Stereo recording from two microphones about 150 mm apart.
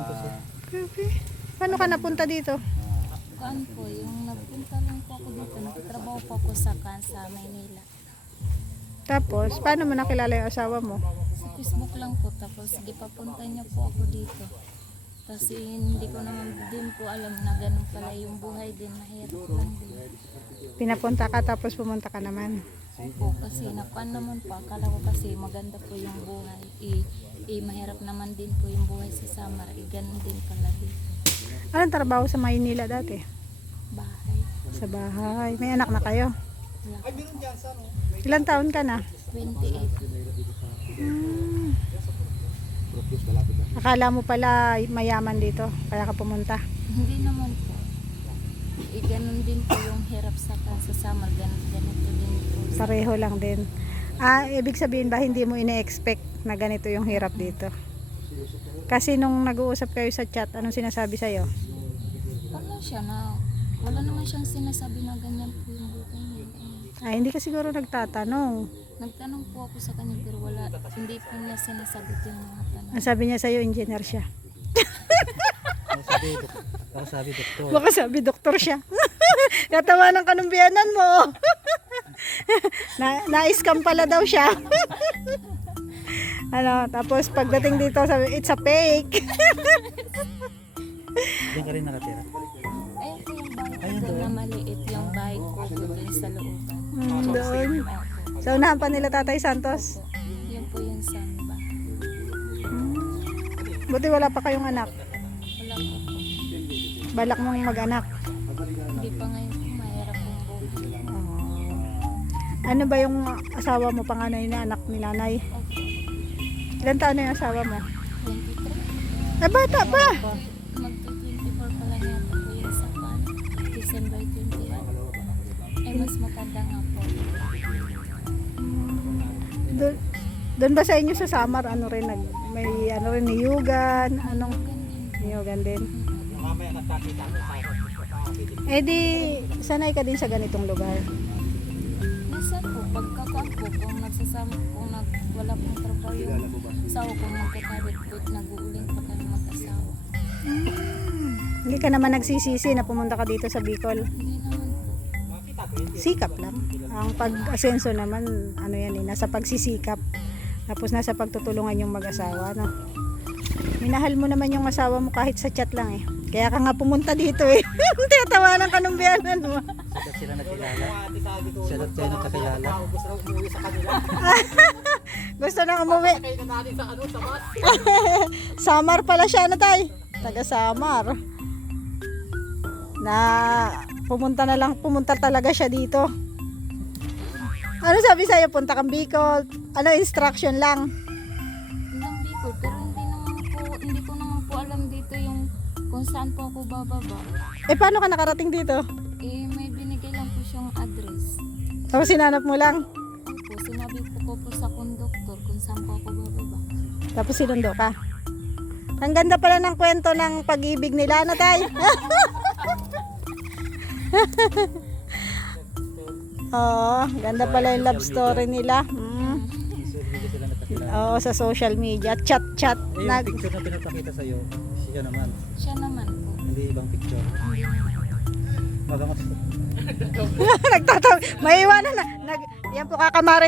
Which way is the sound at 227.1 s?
Centre (ahead or behind).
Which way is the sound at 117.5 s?
Centre (ahead or behind).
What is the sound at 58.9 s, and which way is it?
A woman's voice, 15° left (ahead or behind).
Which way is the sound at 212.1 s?
25° left (ahead or behind).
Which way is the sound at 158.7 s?
10° left (ahead or behind).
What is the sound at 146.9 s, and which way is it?
Speech, centre (ahead or behind).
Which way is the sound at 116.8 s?
10° left (ahead or behind).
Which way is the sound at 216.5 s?
20° left (ahead or behind).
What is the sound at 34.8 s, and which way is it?
Speech, 10° left (ahead or behind).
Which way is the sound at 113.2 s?
5° left (ahead or behind).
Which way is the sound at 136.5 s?
50° right (ahead or behind).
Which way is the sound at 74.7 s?
15° left (ahead or behind).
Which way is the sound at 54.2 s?
20° left (ahead or behind).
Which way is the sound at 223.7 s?
85° right.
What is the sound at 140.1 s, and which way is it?
Speech, 25° left (ahead or behind).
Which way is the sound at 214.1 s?
20° left (ahead or behind).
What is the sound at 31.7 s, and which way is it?
Speech, 10° left (ahead or behind).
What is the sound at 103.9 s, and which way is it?
Speech, 15° left (ahead or behind).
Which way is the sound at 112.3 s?
10° left (ahead or behind).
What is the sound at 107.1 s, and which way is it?
Speech, 5° left (ahead or behind).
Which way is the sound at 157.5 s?
15° left (ahead or behind).